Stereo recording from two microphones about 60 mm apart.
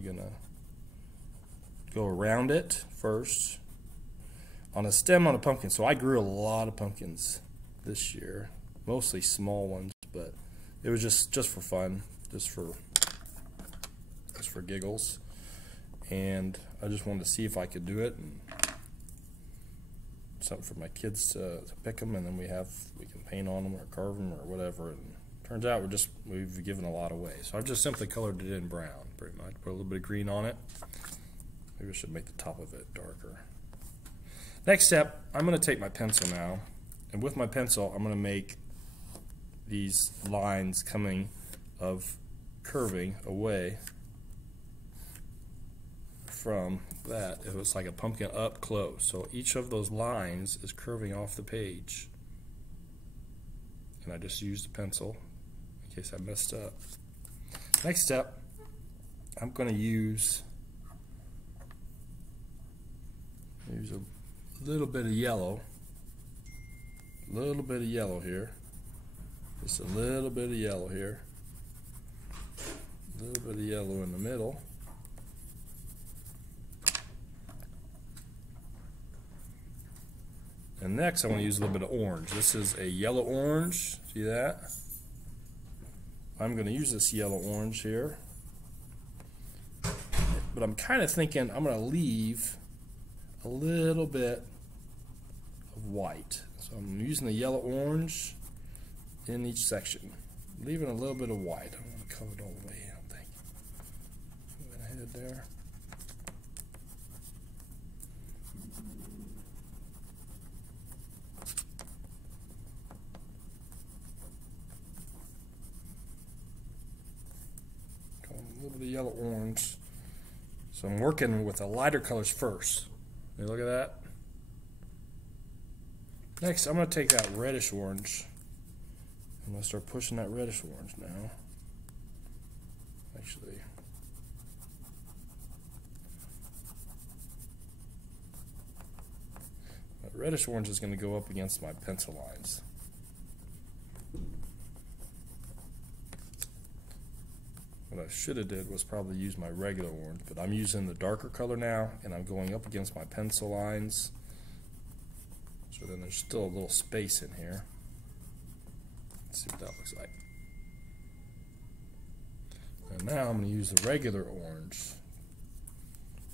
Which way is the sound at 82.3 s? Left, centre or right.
Centre.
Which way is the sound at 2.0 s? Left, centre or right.
Right.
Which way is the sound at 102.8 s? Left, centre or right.
Right.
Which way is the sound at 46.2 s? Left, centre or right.
Centre.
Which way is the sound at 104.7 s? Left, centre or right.
Right.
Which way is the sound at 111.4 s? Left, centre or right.
Centre.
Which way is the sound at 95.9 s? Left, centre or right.
Right.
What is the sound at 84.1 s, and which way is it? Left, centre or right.
Speech, centre.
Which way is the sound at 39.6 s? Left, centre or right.
Centre.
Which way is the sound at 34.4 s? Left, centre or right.
Centre.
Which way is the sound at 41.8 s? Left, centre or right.
Centre.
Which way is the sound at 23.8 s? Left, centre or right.
Centre.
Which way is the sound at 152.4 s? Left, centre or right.
Right.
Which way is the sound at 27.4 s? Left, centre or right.
Centre.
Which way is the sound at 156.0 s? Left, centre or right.
Right.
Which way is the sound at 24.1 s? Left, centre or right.
Right.